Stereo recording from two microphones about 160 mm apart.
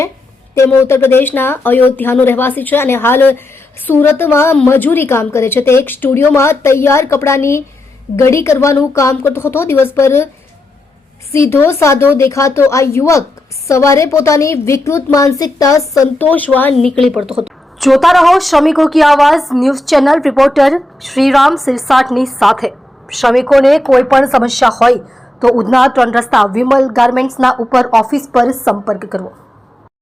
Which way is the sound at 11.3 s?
15° left (ahead or behind).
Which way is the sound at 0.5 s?
15° left (ahead or behind).